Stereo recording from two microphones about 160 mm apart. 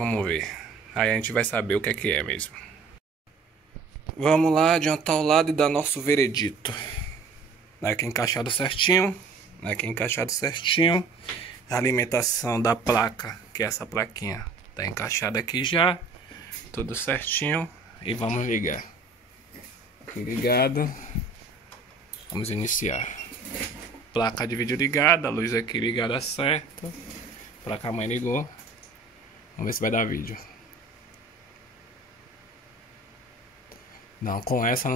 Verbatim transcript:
Vamos ver. Aí a gente vai saber o que é que é mesmo. Vamos lá, adiantar o lado e dar nosso veredito. Aqui encaixado certinho. Aqui encaixado certinho. A alimentação da placa, que é essa plaquinha, tá encaixada aqui já. Tudo certinho. E vamos ligar. Aqui ligado. Vamos iniciar. Placa de vídeo ligada. A luz aqui ligada certo. Placa mãe ligou. Vamos ver se vai dar vídeo. Não, com essa não.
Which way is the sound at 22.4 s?
45° left (ahead or behind).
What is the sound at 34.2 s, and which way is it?
Speech, 65° left (ahead or behind).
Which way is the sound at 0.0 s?
5° left (ahead or behind).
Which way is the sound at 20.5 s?
75° left (ahead or behind).